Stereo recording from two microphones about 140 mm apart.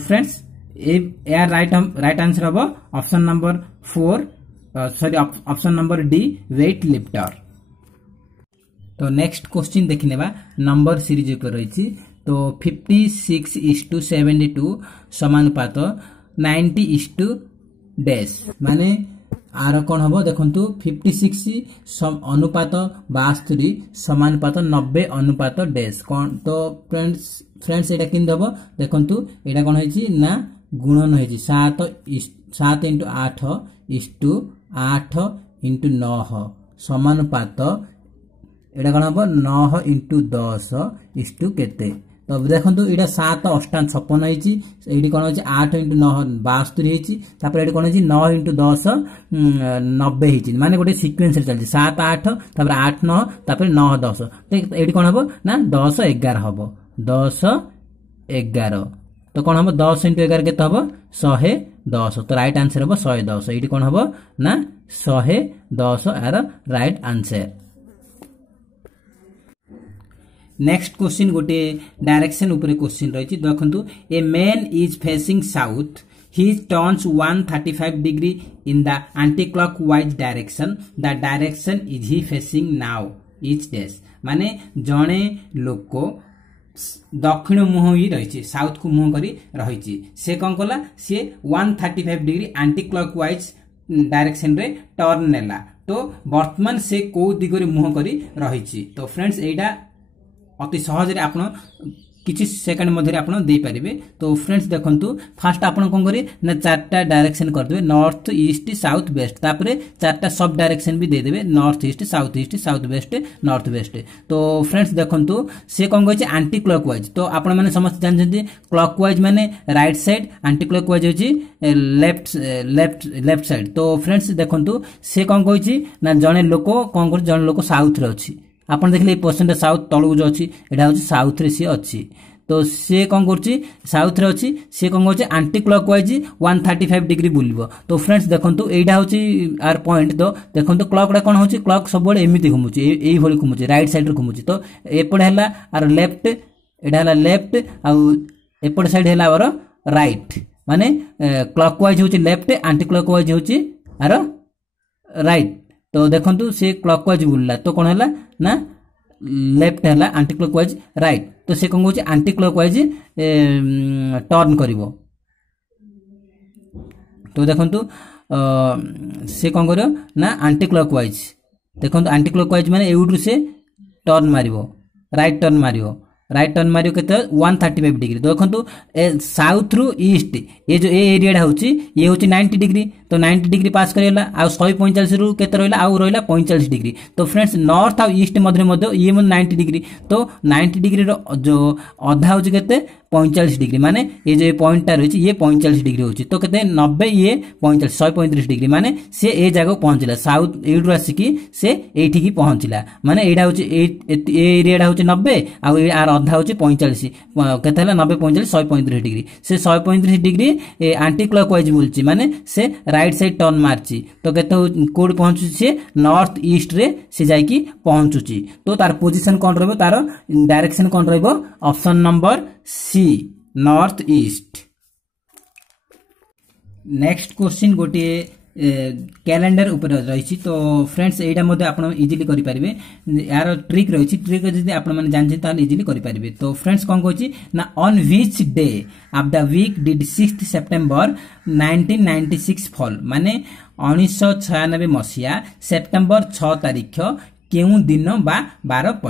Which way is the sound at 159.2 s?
10° right (ahead or behind).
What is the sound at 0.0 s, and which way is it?
A woman's voice, 10° right (ahead or behind).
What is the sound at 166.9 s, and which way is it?
A man's voice, centre (ahead or behind).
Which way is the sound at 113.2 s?
5° right (ahead or behind).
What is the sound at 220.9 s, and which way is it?
Speech, 25° right (ahead or behind).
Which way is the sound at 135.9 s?
Centre (ahead or behind).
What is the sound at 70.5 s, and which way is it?
Speech, centre (ahead or behind).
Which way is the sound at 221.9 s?
Centre (ahead or behind).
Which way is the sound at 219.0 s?
20° right (ahead or behind).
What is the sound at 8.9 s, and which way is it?
Speech, centre (ahead or behind).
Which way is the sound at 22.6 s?
30° right (ahead or behind).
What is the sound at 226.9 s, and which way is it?
Speech, 5° left (ahead or behind).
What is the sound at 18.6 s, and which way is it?
Speech, 25° right (ahead or behind).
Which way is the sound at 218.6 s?
10° right (ahead or behind).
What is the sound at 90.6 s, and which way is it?
Speech, centre (ahead or behind).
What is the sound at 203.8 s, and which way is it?
Speech, centre (ahead or behind).